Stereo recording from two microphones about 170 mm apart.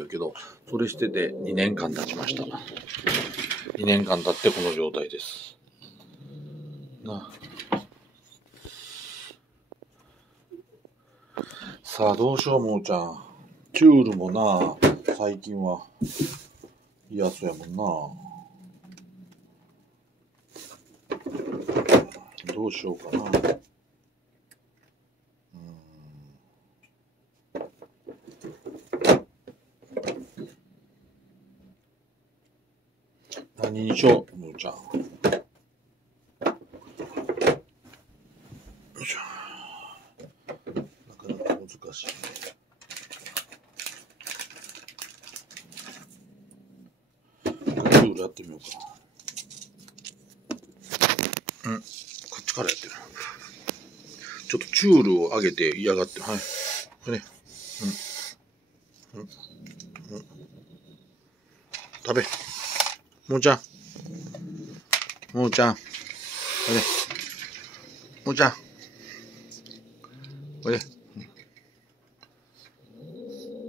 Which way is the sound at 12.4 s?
40° right (ahead or behind).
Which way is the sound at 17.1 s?
50° right (ahead or behind).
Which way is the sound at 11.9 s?
20° right (ahead or behind).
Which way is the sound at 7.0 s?
5° left (ahead or behind).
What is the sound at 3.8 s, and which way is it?
Speech, 20° left (ahead or behind).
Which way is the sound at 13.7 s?
55° right (ahead or behind).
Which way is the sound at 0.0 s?
20° right (ahead or behind).